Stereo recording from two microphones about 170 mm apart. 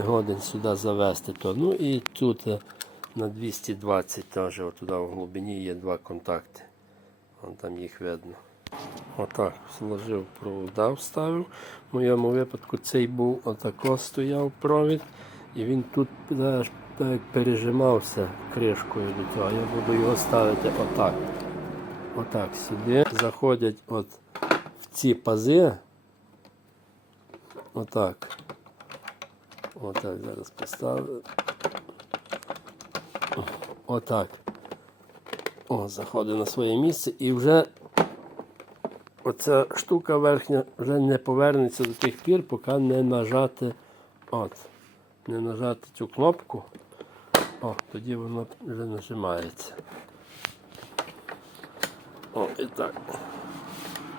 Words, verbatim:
годен сюди завести то. Ну і тут на двісті двадцять теж туди в глибині є два контакти. Вон там їх видно. Отак зложив провода, вставив. В моєму випадку цей був отако стояв провід. І він тут так пережимався кришкою до цього. Я буду його ставити отак. Отак сюди. Заходять от в ці пази. Отак. Отак зараз поставлю. Отак. О, заходить на своє місце і вже оця штука верхня вже не повернеться до тих пір, поки не нажати от. Не нажати цю кнопку. О, тоді воно вже нажимається. О, і так.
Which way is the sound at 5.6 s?
20° right (ahead or behind).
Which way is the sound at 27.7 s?
20° left (ahead or behind).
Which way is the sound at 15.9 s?
15° left (ahead or behind).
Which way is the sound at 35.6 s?
20° left (ahead or behind).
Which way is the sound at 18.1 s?
10° left (ahead or behind).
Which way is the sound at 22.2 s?
10° left (ahead or behind).